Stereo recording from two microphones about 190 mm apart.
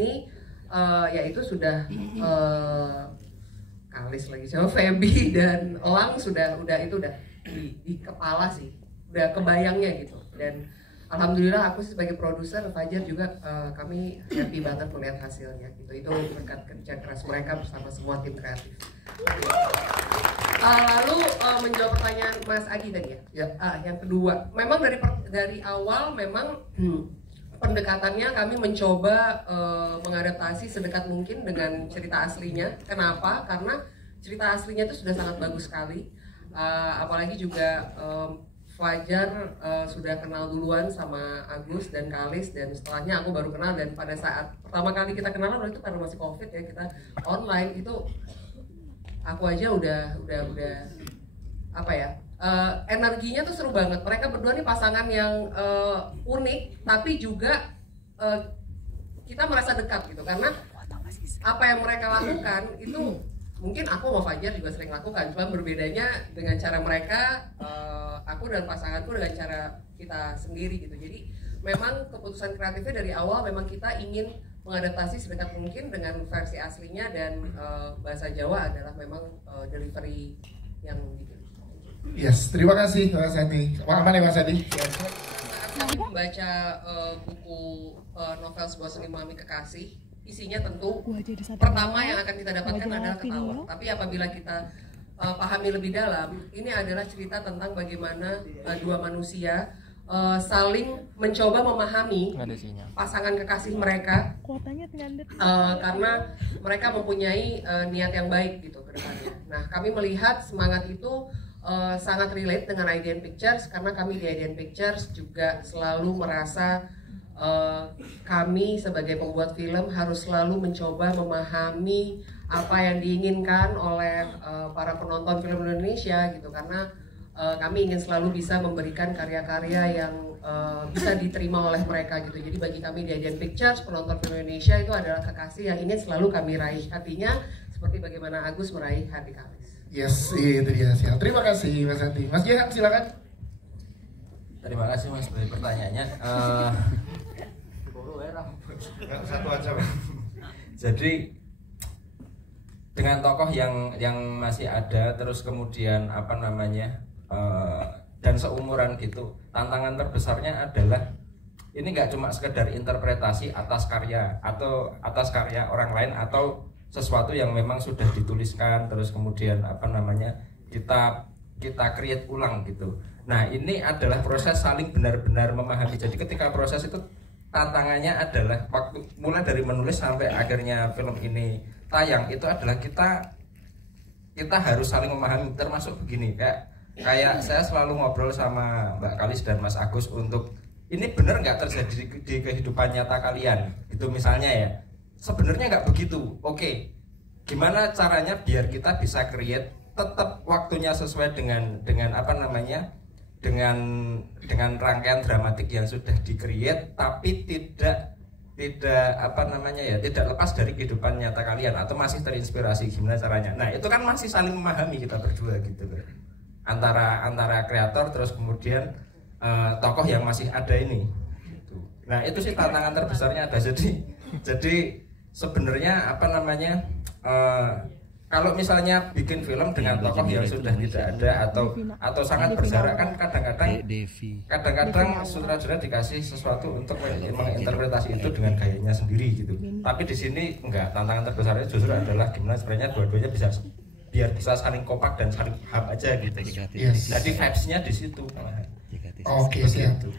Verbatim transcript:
ini uh, yaitu sudah uh, Kalis lagi sama Feby dan Elang sudah udah itu udah di, di kepala sih, udah kebayangnya gitu. Dan alhamdulillah aku sebagai produser, Fajar juga uh, kami happy banget melihat hasilnya gitu. Itu berkat kerja keras mereka bersama semua tim kreatif. Uh, lalu uh, menjawab pertanyaan Mas Adi tadi ya. Ya. Uh, yang kedua, memang dari dari awal memang hmm, pendekatannya kami mencoba uh, mengadaptasi sedekat mungkin dengan cerita aslinya. Kenapa? Karena cerita aslinya itu sudah sangat bagus sekali. Uh, apalagi juga um, Fajar uh, sudah kenal duluan sama Agus dan Kalis, dan setelahnya aku baru kenal. Dan pada saat pertama kali kita kenalan waktu itu karena masih COVID ya, kita online, itu aku aja udah udah udah apa ya? Uh, energinya tuh seru banget. Mereka berdua nih pasangan yang uh, unik, tapi juga uh, kita merasa dekat gitu, karena apa yang mereka lakukan itu mungkin aku sama Fajar juga sering lakukan, cuma berbedanya dengan cara mereka, uh, aku dan pasanganku dengan cara kita sendiri gitu. Jadi memang keputusan kreatifnya dari awal memang kita ingin mengadaptasi sedekat mungkin dengan versi aslinya, dan uh, bahasa Jawa adalah memang uh, delivery yang dipilih. Yes, terima kasih Mas Adi. Aman ya Mas Adi? Saat kami membaca uh, buku uh, novel Sebuah Seni Memahami Kekasih, isinya tentu pertama yang akan kita dapatkan adalah ketawa. Tapi apabila kita uh, pahami lebih dalam, ini adalah cerita tentang bagaimana uh, dua manusia uh, saling mencoba memahami pasangan kekasih mereka, uh, karena mereka mempunyai uh, niat yang baik gitu ke depannya. Nah, kami melihat semangat itu Uh, sangat relate dengan Idean Pictures, karena kami di Idean Pictures juga selalu merasa uh, kami sebagai pembuat film harus selalu mencoba memahami apa yang diinginkan oleh uh, para penonton film Indonesia gitu, karena uh, kami ingin selalu bisa memberikan karya-karya yang uh, bisa diterima oleh mereka gitu. Jadi bagi kami di Idean Pictures, penonton film Indonesia itu adalah kekasih yang ingin selalu kami raih hatinya, seperti bagaimana Agus meraih hati kami. Yes, itu dia. Terima kasih Mas Adi. Mas Jehan, silakan. Terima kasih Mas dari pertanyaannya. Uh, satu aja. Jadi dengan tokoh yang yang masih ada, terus kemudian apa namanya uh, dan seumuran itu, tantangan terbesarnya adalah ini nggak cuma sekedar interpretasi atas karya atau atas karya orang lain atau sesuatu yang memang sudah dituliskan terus kemudian apa namanya kita kita create ulang gitu. Nah, ini adalah proses saling benar-benar memahami. Jadi ketika proses itu tantangannya adalah waktu mulai dari menulis sampai akhirnya film ini tayang, itu adalah kita kita harus saling memahami, termasuk begini kayak kayak saya selalu ngobrol sama Mbak Kalis dan Mas Agus untuk ini benar nggak terjadi di, di kehidupan nyata kalian itu misalnya ya. Sebenarnya nggak begitu. Oke, gimana caranya biar kita bisa create tetap waktunya sesuai dengan dengan apa namanya dengan dengan rangkaian dramatik yang sudah di-create, tapi tidak tidak apa namanya ya tidak lepas dari kehidupan nyata kalian atau masih terinspirasi. Gimana caranya? Nah, itu kan masih saling memahami kita berdua gitu loh, antara antara kreator terus kemudian uh, tokoh yang masih ada ini gitu. Nah, itu sih tantangan terbesarnya ada. Jadi jadi sebenarnya apa namanya uh, kalau misalnya bikin film dengan tokoh yang sudah tidak ada atau atau sangat berjarak, kan kadang-kadang kadang-kadang sutradara dikasih sesuatu untuk menginterpretasi itu dengan gayanya sendiri gitu. Tapi di sini enggak, tantangan terbesarnya justru adalah gimana sebenarnya dua-duanya bisa biar bisa saling kompak dan saling paham aja gitu. Yes. Jadi vibes-nya di situ. Oke, siap.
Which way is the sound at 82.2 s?
70° left (ahead or behind).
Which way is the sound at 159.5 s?
40° left (ahead or behind).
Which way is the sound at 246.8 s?
45° left (ahead or behind).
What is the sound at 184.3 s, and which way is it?
Speech, 50° left (ahead or behind).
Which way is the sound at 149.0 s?
40° right (ahead or behind).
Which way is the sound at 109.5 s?
65° left (ahead or behind).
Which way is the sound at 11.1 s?
65° left (ahead or behind).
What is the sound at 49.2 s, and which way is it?
A woman's voice, 70° left (ahead or behind).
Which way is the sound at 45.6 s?
70° left (ahead or behind).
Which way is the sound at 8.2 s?
65° left (ahead or behind).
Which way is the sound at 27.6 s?
70° left (ahead or behind).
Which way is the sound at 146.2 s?
40° left (ahead or behind).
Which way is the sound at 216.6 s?
45° left (ahead or behind).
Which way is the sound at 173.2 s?
50° left (ahead or behind).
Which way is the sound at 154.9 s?
40° left (ahead or behind).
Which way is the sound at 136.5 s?
70° left (ahead or behind).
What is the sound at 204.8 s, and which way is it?
A man's voice, 45° left (ahead or behind).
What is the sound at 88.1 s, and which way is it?
A woman's voice, 65° left (ahead or behind).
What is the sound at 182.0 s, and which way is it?
Speech, 50° left (ahead or behind).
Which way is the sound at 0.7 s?
65° left (ahead or behind).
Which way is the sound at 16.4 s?
65° left (ahead or behind).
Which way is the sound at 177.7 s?
45° left (ahead or behind).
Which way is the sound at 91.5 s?
70° left (ahead or behind).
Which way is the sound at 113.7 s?
65° left (ahead or behind).